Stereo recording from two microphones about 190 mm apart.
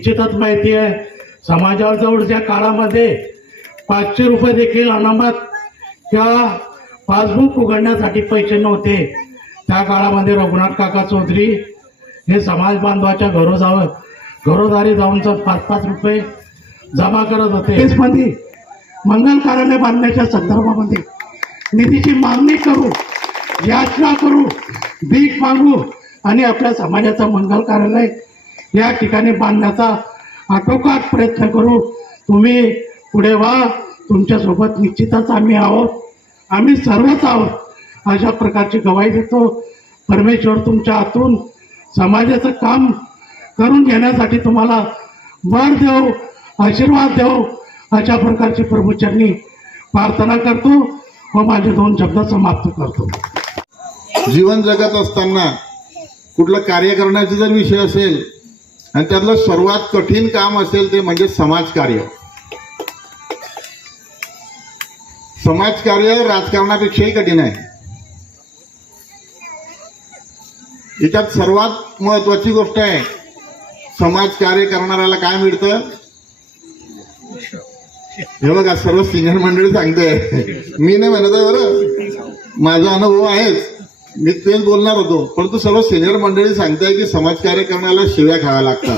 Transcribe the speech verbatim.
निश्चितच माहिती आहे समाजावर जवळच्या काळामध्ये पाचशे रुपये देखील अनामत किंवा पासबुक उघडण्यासाठी पैसे नव्हते। त्या काळामध्ये रघुनाथ काका चौधरी हे समाज बांधवाच्या घरोजावर घरोदारी जाऊन पाच पाच रुपये जमा करत होते। देशमध्ये मंगल कार्यालय बांधण्याच्या संदर्भामध्ये निधीची मागणी करू, याचना करू, भीक मागू आणि आपल्या समाजाचं मंगल कार्यालय या ठिकाणी बांधण्याचा आटोकाट प्रयत्न करू। तुम्ही पुढे व्हा, तुमच्यासोबत निश्चितच आम्ही आहोत, आम्ही सर्वच आहोत अशा प्रकारची ग्वाही देतो। परमेश्वर तुमच्या हातून समाजाचं काम करून घेण्यासाठी तुम्हाला वर देव, आशीर्वाद देव अशा प्रकारची प्रभूचरणी प्रार्थना करतो व माझे दोन शब्द समाप्त करतो। जीवन जगत असताना कुठलं कार्य करण्याचा जर विषय असेल आणि त्यातलं सर्वात कठीण काम असेल ते म्हणजे समाजकार्य। समाजकार्य राजकारणापेक्षाही कठीण आहे। याच्यात सर्वात महत्वाची गोष्ट आहे समाजकार्य करणाऱ्याला काय मिळतं। हे बघा सर्व सिनियर मंडळी सांगते, मी नाही म्हणत आहे बरं, माझा अनुभव आहेच, मी तेच बोलणार होतो, परंतु सर्व सिनियर मंडळी सांगताय की समाजकार्य करण्याला शिव्या खाव्या लागतात।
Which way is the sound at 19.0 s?
20° left (ahead or behind).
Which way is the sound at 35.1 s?
25° left (ahead or behind).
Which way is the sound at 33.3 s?
25° left (ahead or behind).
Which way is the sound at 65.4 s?
5° right (ahead or behind).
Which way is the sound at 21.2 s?
80° right.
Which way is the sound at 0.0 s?
35° left (ahead or behind).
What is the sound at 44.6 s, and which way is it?
A man's voice, 25° left (ahead or behind).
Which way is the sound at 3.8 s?
30° left (ahead or behind).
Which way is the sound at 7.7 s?
30° left (ahead or behind).